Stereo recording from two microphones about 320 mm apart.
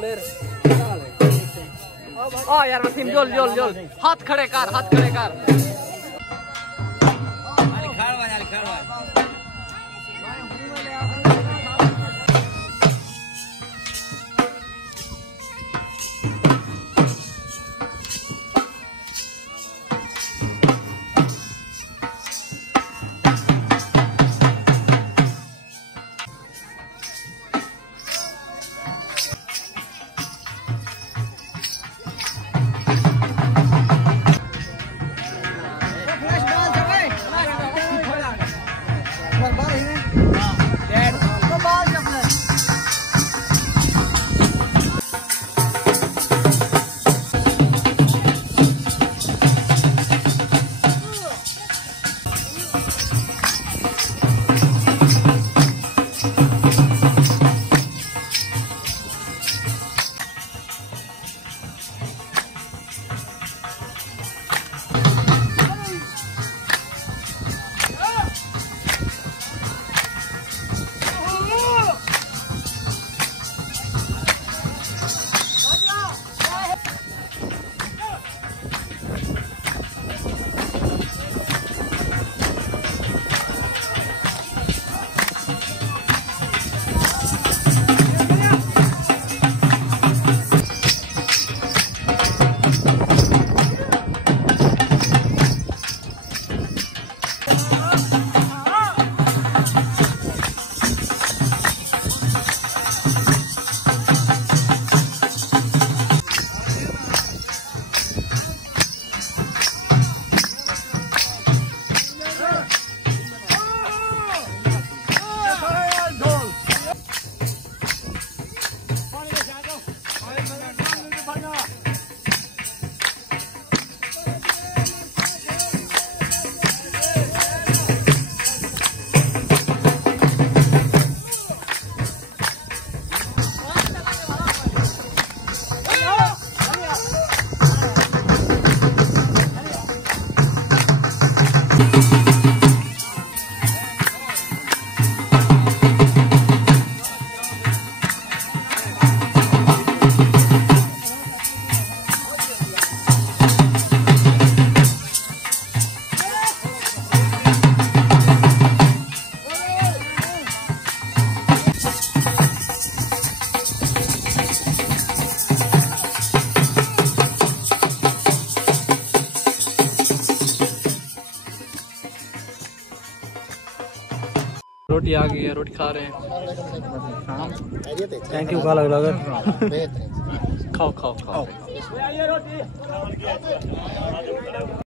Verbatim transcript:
ओ यार वसीम जोल जोल जोल हाथ खड़े कर हाथ खड़े कर रोटी आ गई है, रोटी खा रहे हैं। Thank you. का लग लगा खाओ खाओ खाओ।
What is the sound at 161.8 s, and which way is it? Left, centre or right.
Music, centre.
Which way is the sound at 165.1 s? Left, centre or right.
Left.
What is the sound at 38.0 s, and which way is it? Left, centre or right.
Music, centre.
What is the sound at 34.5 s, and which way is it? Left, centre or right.
Music, centre.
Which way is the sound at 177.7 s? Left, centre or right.
Centre.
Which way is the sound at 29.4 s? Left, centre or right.
Centre.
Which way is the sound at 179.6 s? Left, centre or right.
Centre.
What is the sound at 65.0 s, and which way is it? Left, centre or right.
Music, centre.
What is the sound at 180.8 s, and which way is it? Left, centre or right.
Speech, centre.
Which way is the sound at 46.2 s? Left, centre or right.
Centre.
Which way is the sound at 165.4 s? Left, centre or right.
Centre.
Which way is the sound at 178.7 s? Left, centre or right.
Centre.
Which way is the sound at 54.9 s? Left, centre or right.
Right.